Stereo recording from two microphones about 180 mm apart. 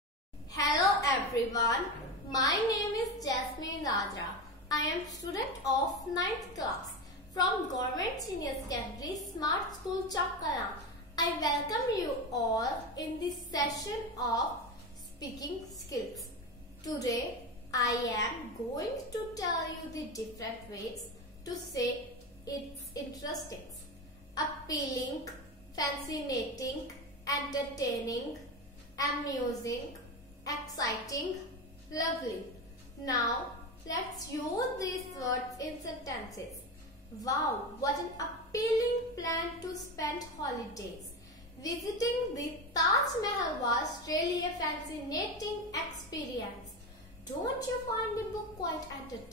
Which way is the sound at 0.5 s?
20° left (ahead or behind).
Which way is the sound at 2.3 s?
20° left (ahead or behind).